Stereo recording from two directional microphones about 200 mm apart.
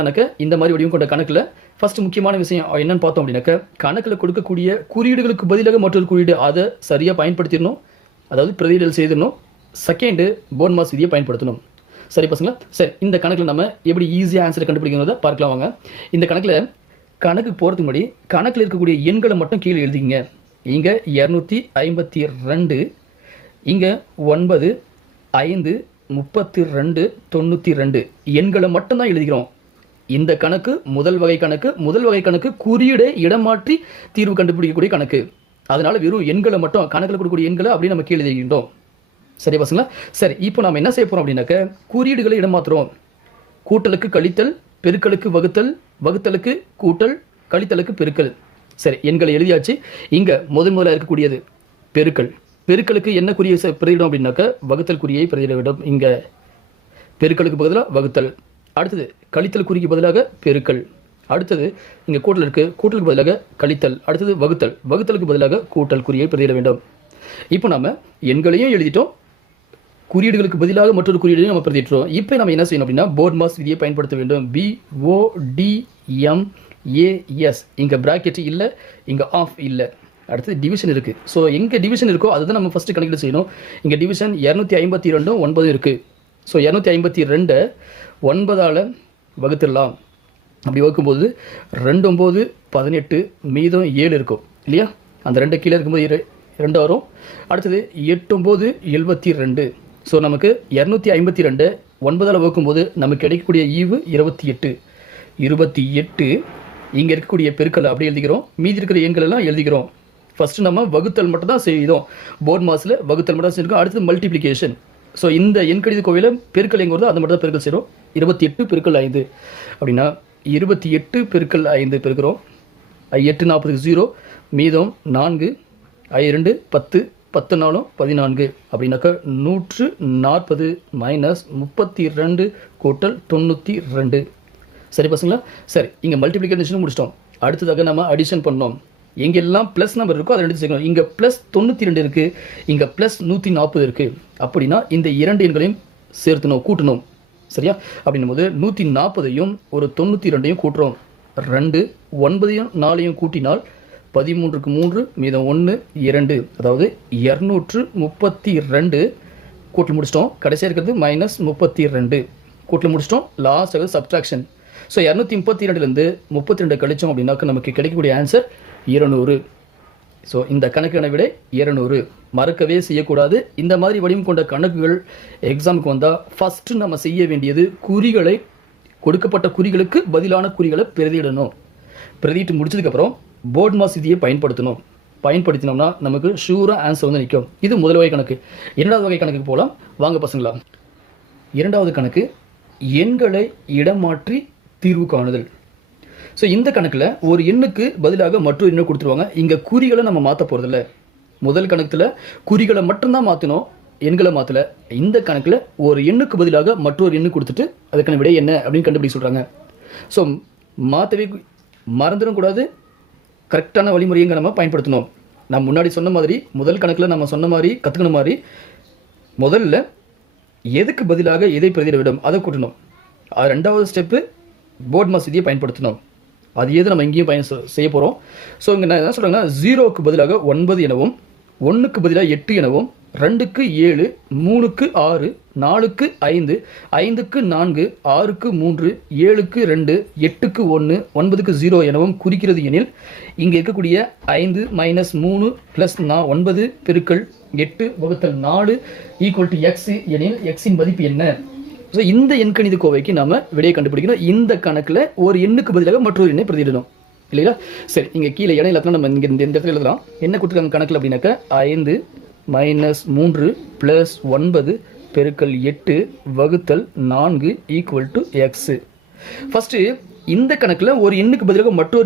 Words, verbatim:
இந்த மாதிரி வடிவம் கொண்ட கணக்கில் ஃபர்ஸ்ட் முக்கியமான விஷயம் என்னன்னு பார்த்தோம் அப்படின்னாக்க, கணக்கில் கொடுக்கக்கூடிய குறியீடுகளுக்கு பதிலாக மற்றொரு குறியீடு அதை சரியாக பயன்படுத்திடணும், அதாவது பிரதியிடல் செய்திடணும். செகண்டு போன் மாஸ் விதியை பயன்படுத்தணும். சரி பசங்களா, சரி இந்த கணக்கில் நம்ம எப்படி ஈஸியாக ஆன்சரை கண்டுபிடிக்கிறத பார்க்கலாம் வாங்க. இந்த கணக்கில் கணக்கு போகிறதுக்கு முன்னாடி கணக்கில் இருக்கக்கூடிய எண்களை மட்டும் கீழே எழுதிங்க. இங்கே இரநூத்தி ஐம்பத்தி ரெண்டு, இங்கே ஒன்பது, ஐந்து, முப்பத்தி ரெண்டு, தொண்ணூற்றி ரெண்டு எண்களை மட்டும்தான் எழுதிக்கிறோம். இந்த கணக்கு முதல் வகை கணக்கு. முதல் வகை கணக்கு குறியீடை இடமாற்றி தீர்வு கண்டுபிடிக்கக்கூடிய கணக்கு. அதனால வெறும் எண்களை மட்டும் கணக்கில் கொடுக்கக்கூடிய எண்களை அப்படியே நம்ம கீழே எழுதிக்கிட்டோம். சரி பசங்களா, சரி இப்போ நம்ம என்ன செய்ய போகிறோம் அப்படின்னாக்க, குறியீடுகளை இடமாற்றுறோம். கூட்டலுக்கு கழித்தல், பெருக்கலுக்கு வகுத்தல், வகுத்தலுக்கு கூட்டல், கழித்தலுக்கு பெருக்கல். சரி எண்களை எழுதியாச்சு. இங்கே முதல் முதலாக இருக்கக்கூடியது பெருக்கல். பெருக்கலுக்கு என்ன குறியை பிரதியிடும் அப்படின்னாக்க, வகுத்தல் குறியை பிரதியிடம். இங்கே பெருக்கலுக்கு பதிலாக வகுத்தல். அடுத்தது கழித்தல் குறிக்கு பதிலாக பெருக்கல். அடுத்தது இங்கே கூட்டல் இருக்குது, கூட்டலுக்கு பதிலாக கழித்தல். அடுத்தது வகுத்தல், வகுத்தலுக்கு பதிலாக கூட்டல் குறியை பிரதியிட வேண்டும். இப்போ நம்ம எண்களையும் எழுதிட்டோம், குறியீடுகளுக்கு பதிலாக மற்றொரு குறியீடையும் நம்ம பிரதியிட்டோம். இப்போ நம்ம என்ன செய்யணும் அப்படின்னா, போர்ட் மாஸ் விதியை பயன்படுத்த வேண்டும். பி ஓ டி எம் ஏஎஸ். இங்கே பிராக்கெட் இல்லை, இங்கே ஆஃப் இல்லை. அடுத்தது டிவிஷன் இருக்குது. ஸோ எங்கே டிவிஷன் இருக்கோ அதுதான் நம்ம ஃபஸ்ட்டு கணக்கில் செய்யணும். இங்கே டிவிஷன் இரநூத்தி ஐம்பத்தி ரெண்டும் ஒன்பது இருக்குது. ஸோ இரநூத்தி ஐம்பத்தி ரெண்டை ஒன்பதால் வகுத்துடலாம். அப்படி வகுக்கும்போது ரெண்டு ஒம்பது பதினெட்டு, மீதம் ஏழு இருக்கும் இல்லையா? அந்த ரெண்டு கீழே இருக்கும்போது ரெண்டு வரும். அடுத்தது எட்டு ஒம்பது எழுபத்தி ரெண்டு. ஸோ நமக்கு இரநூத்தி ஐம்பத்தி ரெண்டு ஒன்பதால் வகுக்கும்போது நமக்கு கிடைக்கக்கூடிய ஈவு இருபத்தி எட்டு. இருபத்தி எட்டு இங்கே இருக்கக்கூடிய பெருக்கள் அப்படி எழுதிக்கிறோம். மீதி இருக்கிற எண்கள் எல்லாம் எழுதிக்கிறோம். ஃபஸ்ட்டு நம்ம வகுத்தல் மட்டும் தான் செய்தோம். போர்ட் மாஸில் வகுத்தல் மட்டும் தான் செய்யணும். அடுத்தது மல்டிப்ளிகேஷன். ஸோ இந்த எண்கணித கோவையில் பெருக்கல் எங்கே வருதோ அதை மட்டும் தான் பெருக்கல் செய்கிறோம். இருபத்தி எட்டு பெருக்கல் ஐந்து அப்படின்னா இருபத்தி எட்டு பெருக்கல் ஐந்து பெருக்கிறோம். எட்டு நாற்பதுக்கு ஜீரோ, மீதம் நான்கு, இரண்டு பத்து, பத்து நாலும் பதினான்கு. அப்படின்னாக்கா நூற்று நாற்பது மைனஸ் முப்பத்தி ரெண்டு கூட்டல் தொண்ணூற்றி ரெண்டு. சரி பசங்களா, சரி இங்கே மல்டிப்ளிகேஷன் முடிச்சிட்டோம். அடுத்ததாக நம்ம அடிஷன் பண்ணோம். எங்கெல்லாம் ப்ளஸ் நம்பர் இருக்கோ அதை எடுத்து சேர்க்கணும். இங்கே ப்ளஸ் தொண்ணூற்றி ரெண்டு இருக்குது, இங்கே ப்ளஸ் நூற்றி நாற்பது இருக்குது. அப்படின்னா இந்த இரண்டு எண்களையும் சேர்த்தணும், கூட்டணும். சரியா? அப்படின்னும் போது நூற்றி நாற்பதையும் ஒரு தொண்ணூற்றி ரெண்டையும் கூட்டுறோம். ரெண்டு ஒன்பதையும் நாலையும் கூட்டினால் பதிமூன்றுக்கு மூன்று, மீதம் ஒன்று, இரண்டு. அதாவது இரநூற்று முப்பத்தி ரெண்டு கூட்டல் முடிச்சிட்டோம். கடைசியாக இருக்கிறது மைனஸ் முப்பத்தி ரெண்டு கூட்டல் முடிச்சிட்டோம். லாஸ்ட் ஆகுது சப்ட்ராக்ஷன். ஸோ இரநூத்தி முப்பத்தி ரெண்டுலேருந்து முப்பத்தி ரெண்டு கழிச்சோம் அப்படின்னாக்க நமக்கு கிடைக்கக்கூடிய ஆன்சர் இருநூறு. ஸோ இந்த கணக்கான விடை இருநூறு. மறக்கவே செய்யக்கூடாது. இந்த மாதிரி வடிவம் கொண்ட கணக்குகள் எக்ஸாமுக்கு வந்தால் ஃபஸ்ட்டு நம்ம செய்ய வேண்டியது குறிகளை, கொடுக்கப்பட்ட குறிகளுக்கு பதிலான குறிகளை பிரதியிடணும். பிரதியிட்டு முடிச்சதுக்கப்புறம் போர்ட் மாஸ் விதியை பயன்படுத்தணும். பயன்படுத்தினோம்னா நமக்கு ஷூராக ஆன்சர் வந்து நிற்கும். இது முதல் வகை கணக்கு. இரண்டாவது வகை கணக்குக்கு போகலாம் வாங்க பசங்களா. இரண்டாவது கணக்கு எண்களை இடமாற்றி தீர்வு காணுதல். ஸோ இந்த கணக்கில் ஒரு எண்ணுக்கு பதிலாக மற்றொரு எண்ணை கொடுத்துருவாங்க. இங்கே குறிகளை நம்ம மாற்ற போகிறதில்ல. முதல் கணக்கில் குறிகளை மட்டும்தான் மாற்றினோம், எண்களை மாற்றலை. இந்த கணக்கில் ஒரு எண்ணுக்கு பதிலாக மற்றொரு எண்ணு கொடுத்துட்டு அதுக்கான விடை என்ன அப்படின்னு கண்டுபிடிக்க சொல்கிறாங்க. ஸோ மாற்றவே மறந்துடக்கூடாது. கரெக்டான வழிமுறையை நம்ம பயன்படுத்தணும். நான் முன்னாடி சொன்ன மாதிரி முதல் கணக்கில் நம்ம சொன்ன மாதிரி கற்றுக்கணும் மாதிரி முதல்ல எதுக்கு பதிலாக எதை பிரதியிட வேண்டும் அதை கூட்டணும். அது ரெண்டாவது ஸ்டெப்பு போர்ட் மாஸ் விதியை பயன்படுத்தணும். அது எது நம்ம இங்கேயும் பயன் செய்ய போகிறோம். ஸோ இங்கே நான் என்ன சொல்கிறேங்கன்னா, ஜீரோவுக்கு பதிலாக ஒன்பது எனவும், ஒன்றுக்கு பதிலாக எட்டு எனவும், ரெண்டுக்கு ஏழு, மூணுக்கு ஆறு, நாலுக்கு ஐந்து, ஐந்துக்கு நான்கு, ஆறுக்கு மூன்று, ஏழுக்கு ரெண்டு, எட்டுக்கு ஒன்று, ஒன்பதுக்கு ஜீரோ எனவும் குறிக்கிறது எனில் இங்கே இருக்கக்கூடிய ஐந்து மைனஸ் மூணு ப்ளஸ் நா ஒன்பது பெருக்கள் எட்டு வகுத்தல் நாலு ஈக்குவல் டு எக்ஸ் எனில் எக்ஸின் மதிப்பு என்ன? ஸோ இந்த எண்கணித கோவைக்கு நம்ம விடையை கண்டுபிடிக்கணும். இந்த கணக்கில் ஒரு எண்ணுக்கு பதிலாக மற்றொரு எண்ணை பிரதியிடணும் இல்லைங்களா? சரி இங்கே கீழே இடம் எல்லாத்தையும் நம்ம இங்கே இந்த இடத்துல எழுதலாம். என்ன கொடுத்துருக்காங்க கணக்கில் அப்படின்னாக்கா, ஐந்து மைனஸ் மூன்று ப்ளஸ் ஒன்பது பெருக்கல் எட்டு வகுத்தல் நான்கு ஈக்குவல் டு எக்ஸு. ஃபஸ்ட்டு இந்த கணக்கில் ஒரு எண்ணுக்கு பதிலாக மற்றொரு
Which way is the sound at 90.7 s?
45° right (ahead or behind).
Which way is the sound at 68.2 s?
45° right (ahead or behind).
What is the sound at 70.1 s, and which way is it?
A man's voice, 45° right (ahead or behind).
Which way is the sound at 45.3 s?
45° right (ahead or behind).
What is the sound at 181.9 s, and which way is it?
Speech, 45° right (ahead or behind).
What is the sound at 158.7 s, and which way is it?
Speech, 45° right (ahead or behind).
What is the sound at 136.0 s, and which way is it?
Speech, 45° right (ahead or behind).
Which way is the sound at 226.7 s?
45° right (ahead or behind).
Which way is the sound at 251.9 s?
45° right (ahead or behind).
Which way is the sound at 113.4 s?
45° right (ahead or behind).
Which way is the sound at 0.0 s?
40° right (ahead or behind).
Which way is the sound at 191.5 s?
45° right (ahead or behind).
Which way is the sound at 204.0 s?
45° right (ahead or behind).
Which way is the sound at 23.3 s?
45° right (ahead or behind).